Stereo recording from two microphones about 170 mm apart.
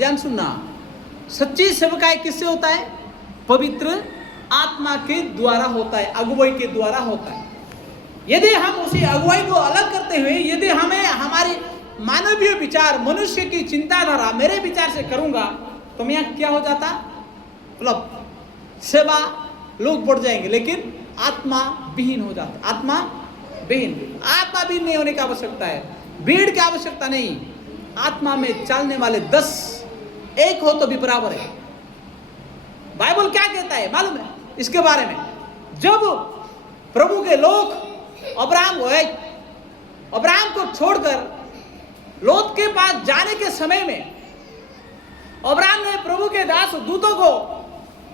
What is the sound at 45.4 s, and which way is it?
A woman's voice, 15° right (ahead or behind).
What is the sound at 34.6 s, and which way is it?
A woman's voice, 20° right (ahead or behind).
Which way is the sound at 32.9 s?
15° right (ahead or behind).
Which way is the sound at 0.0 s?
20° right (ahead or behind).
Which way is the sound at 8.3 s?
10° right (ahead or behind).